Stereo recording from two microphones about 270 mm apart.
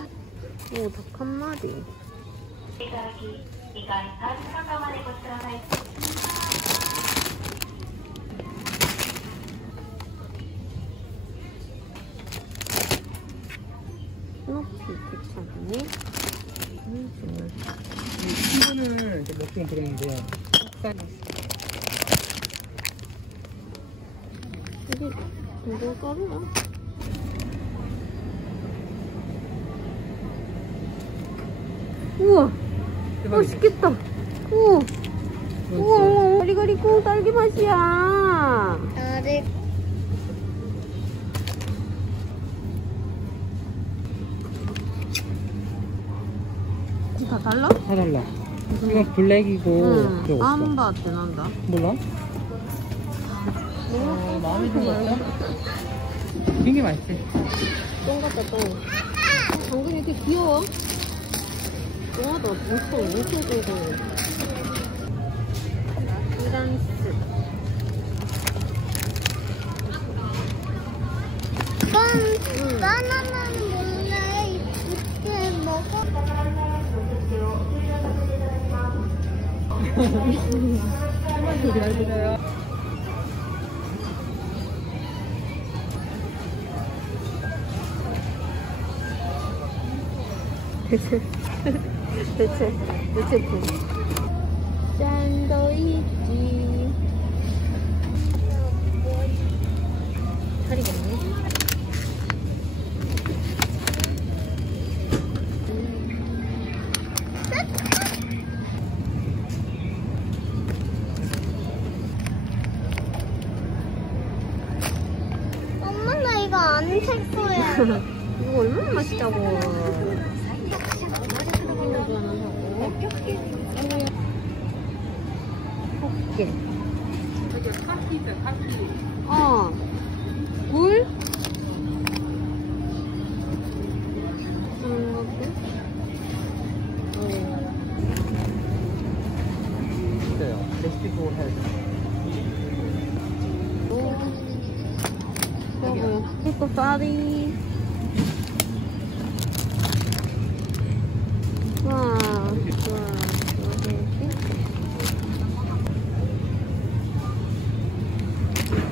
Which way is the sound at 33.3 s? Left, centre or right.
Centre.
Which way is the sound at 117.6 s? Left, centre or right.
Centre.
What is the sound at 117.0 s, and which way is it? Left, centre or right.
A child's voice, left.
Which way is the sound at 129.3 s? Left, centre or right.
Left.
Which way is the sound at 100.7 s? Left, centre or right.
Centre.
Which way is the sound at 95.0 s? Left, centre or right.
Left.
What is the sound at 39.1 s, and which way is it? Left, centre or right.
Child singing, centre.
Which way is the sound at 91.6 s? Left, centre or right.
Centre.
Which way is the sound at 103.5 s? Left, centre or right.
Centre.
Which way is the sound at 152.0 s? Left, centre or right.
Centre.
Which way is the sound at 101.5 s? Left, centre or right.
Centre.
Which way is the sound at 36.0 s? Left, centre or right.
Centre.